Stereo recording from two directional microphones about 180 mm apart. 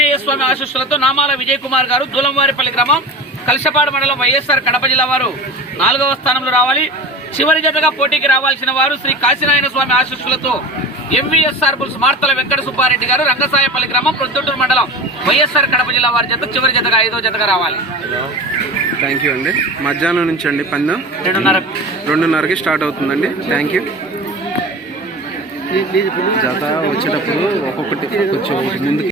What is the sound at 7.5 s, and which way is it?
Speech, 35° left (ahead or behind).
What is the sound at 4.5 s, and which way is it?
A man's voice, 5° left (ahead or behind).